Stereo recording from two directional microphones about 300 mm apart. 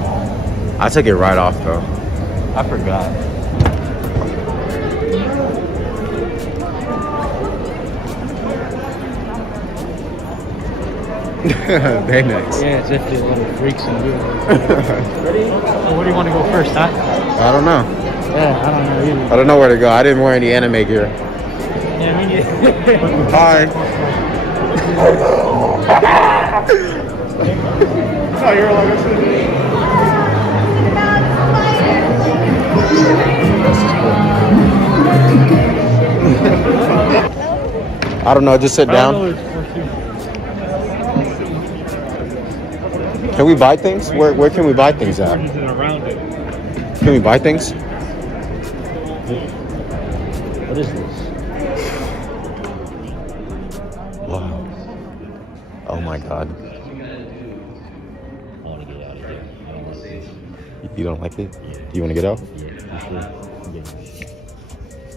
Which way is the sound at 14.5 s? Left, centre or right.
Centre.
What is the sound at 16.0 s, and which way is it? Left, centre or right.
Speech, centre.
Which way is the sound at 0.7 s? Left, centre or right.
Centre.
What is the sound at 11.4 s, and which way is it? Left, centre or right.
Speech, centre.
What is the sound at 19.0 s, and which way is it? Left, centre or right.
Speech, centre.